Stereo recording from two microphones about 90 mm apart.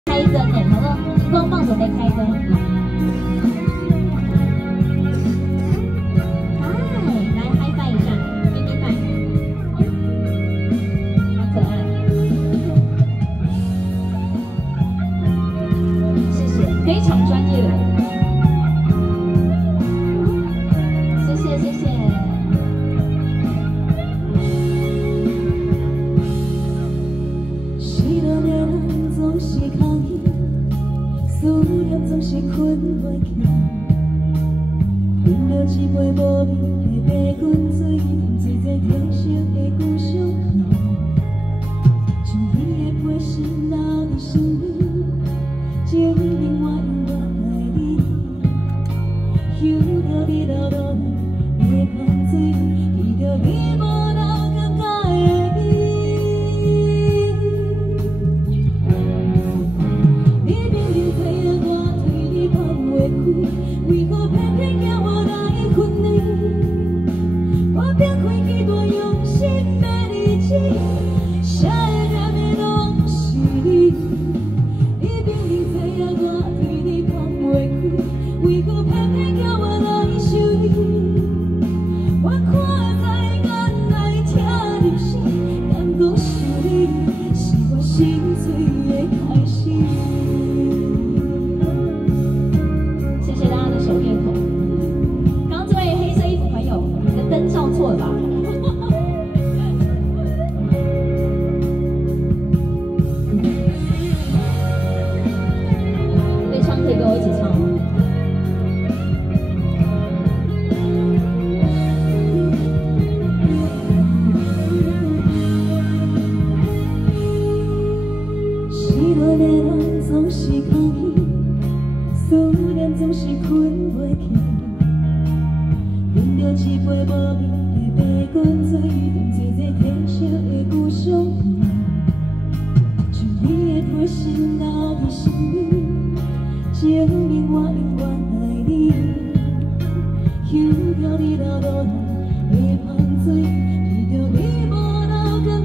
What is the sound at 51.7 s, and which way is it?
Music, 15° right (ahead or behind).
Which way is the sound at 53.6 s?
5° left (ahead or behind).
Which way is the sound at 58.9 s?
15° right (ahead or behind).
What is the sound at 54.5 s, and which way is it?
Music, 20° right (ahead or behind).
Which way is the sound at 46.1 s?
Centre (ahead or behind).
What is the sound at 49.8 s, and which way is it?
Music, 20° right (ahead or behind).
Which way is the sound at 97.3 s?
25° right (ahead or behind).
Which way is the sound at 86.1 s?
20° right (ahead or behind).